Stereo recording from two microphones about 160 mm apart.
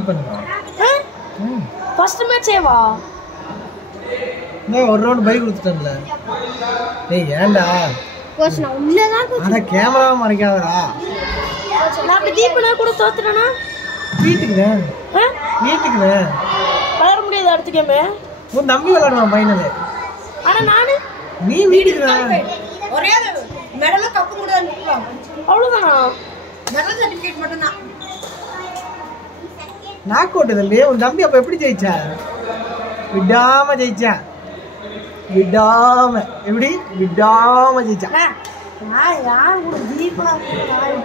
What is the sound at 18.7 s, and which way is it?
Speech, 15° left (ahead or behind).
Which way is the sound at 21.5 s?
10° left (ahead or behind).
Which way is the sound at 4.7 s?
15° left (ahead or behind).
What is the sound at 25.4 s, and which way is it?
A woman's voice, 50° left (ahead or behind).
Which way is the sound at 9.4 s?
10° left (ahead or behind).